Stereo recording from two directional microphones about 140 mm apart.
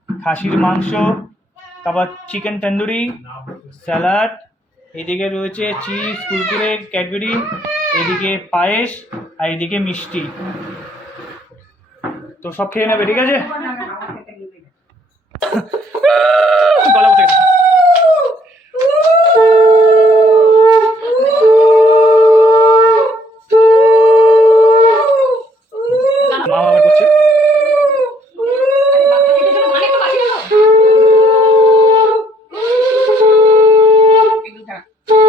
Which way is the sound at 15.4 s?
Centre (ahead or behind).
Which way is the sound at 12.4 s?
15° left (ahead or behind).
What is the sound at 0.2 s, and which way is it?
A child's voice, 10° left (ahead or behind).